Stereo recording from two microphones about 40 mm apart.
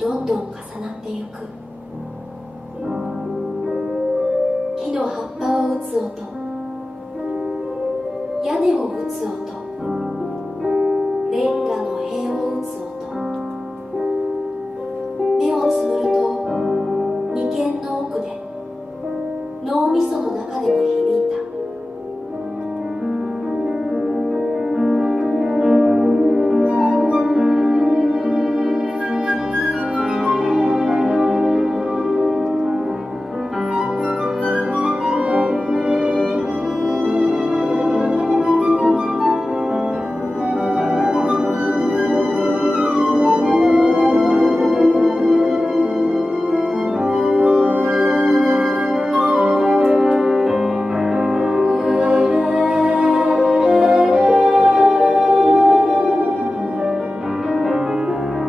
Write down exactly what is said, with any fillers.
どんどん重なってゆく。木の葉っぱを打つ音、屋根を打つ音、レンガの塀を打つ音。目をつむると眉間の奥で脳みその中でも響いた。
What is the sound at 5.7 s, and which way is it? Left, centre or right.
Music, right.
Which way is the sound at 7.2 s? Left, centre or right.
Centre.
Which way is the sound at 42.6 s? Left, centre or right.
Right.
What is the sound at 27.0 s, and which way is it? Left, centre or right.
Music, right.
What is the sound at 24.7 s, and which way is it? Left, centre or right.
Music, centre.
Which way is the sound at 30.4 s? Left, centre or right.
Centre.